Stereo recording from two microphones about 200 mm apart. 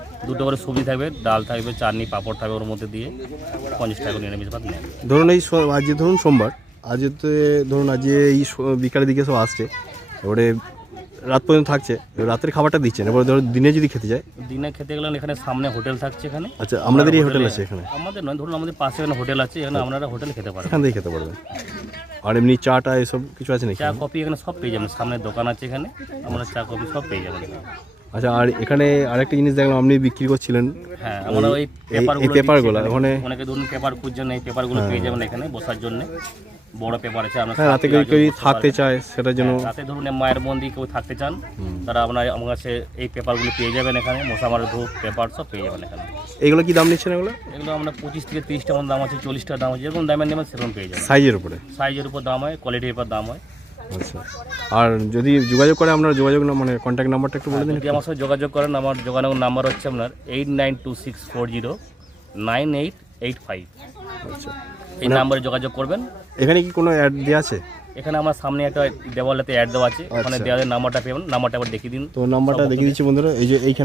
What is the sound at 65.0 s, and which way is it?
Speech, 5° right (ahead or behind).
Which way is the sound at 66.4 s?
15° right (ahead or behind).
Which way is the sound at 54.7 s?
5° right (ahead or behind).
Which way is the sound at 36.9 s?
5° right (ahead or behind).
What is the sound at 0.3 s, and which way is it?
Speech, centre (ahead or behind).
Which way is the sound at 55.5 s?
Centre (ahead or behind).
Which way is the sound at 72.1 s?
25° right (ahead or behind).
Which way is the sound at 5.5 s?
15° right (ahead or behind).